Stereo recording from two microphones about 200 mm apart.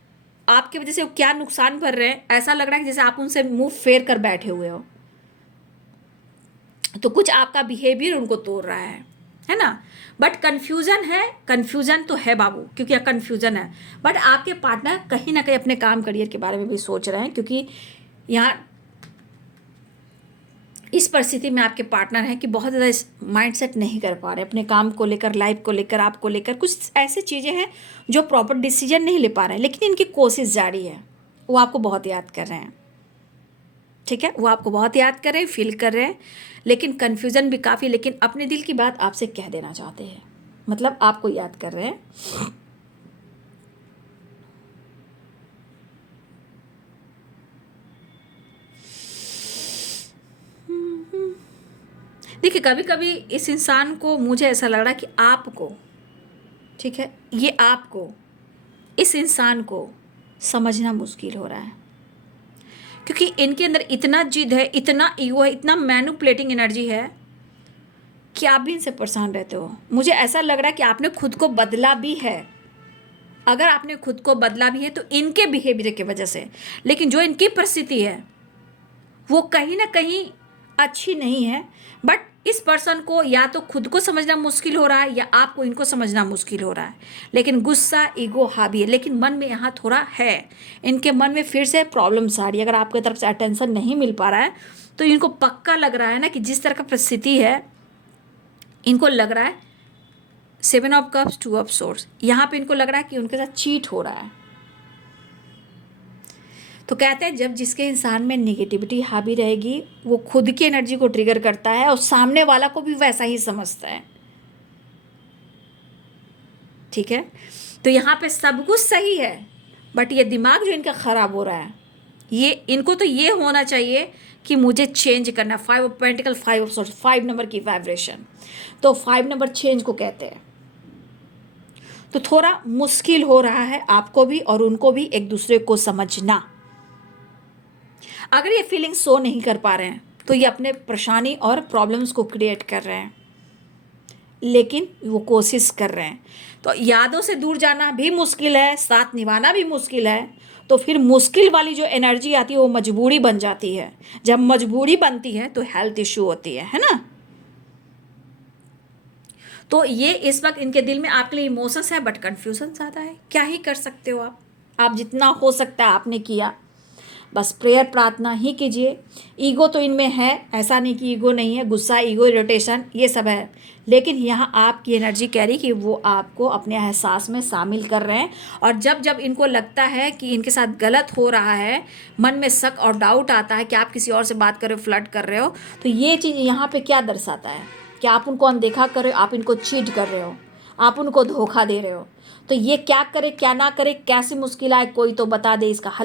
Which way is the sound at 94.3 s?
55° right (ahead or behind).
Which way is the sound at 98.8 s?
60° right (ahead or behind).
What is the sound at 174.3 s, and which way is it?
A woman's voice, 35° right (ahead or behind).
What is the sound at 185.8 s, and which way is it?
Speech, 25° right (ahead or behind).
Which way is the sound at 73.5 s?
40° right (ahead or behind).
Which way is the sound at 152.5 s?
30° right (ahead or behind).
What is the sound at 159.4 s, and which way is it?
A woman's voice, 45° right (ahead or behind).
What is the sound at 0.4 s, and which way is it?
A woman's voice, 40° right (ahead or behind).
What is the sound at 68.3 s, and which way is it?
A woman's voice, 50° right (ahead or behind).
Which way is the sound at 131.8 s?
35° right (ahead or behind).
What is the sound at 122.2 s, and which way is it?
A woman's voice, 45° right (ahead or behind).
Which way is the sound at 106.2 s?
40° right (ahead or behind).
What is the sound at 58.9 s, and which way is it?
A woman's voice, 55° right (ahead or behind).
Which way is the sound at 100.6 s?
55° right (ahead or behind).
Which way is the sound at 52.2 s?
40° right (ahead or behind).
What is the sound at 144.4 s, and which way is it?
Speech, 30° right (ahead or behind).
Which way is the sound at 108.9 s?
30° right (ahead or behind).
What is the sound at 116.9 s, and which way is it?
A woman's voice, 35° right (ahead or behind).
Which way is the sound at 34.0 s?
35° right (ahead or behind).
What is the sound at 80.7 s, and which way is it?
A woman's voice, 35° right (ahead or behind).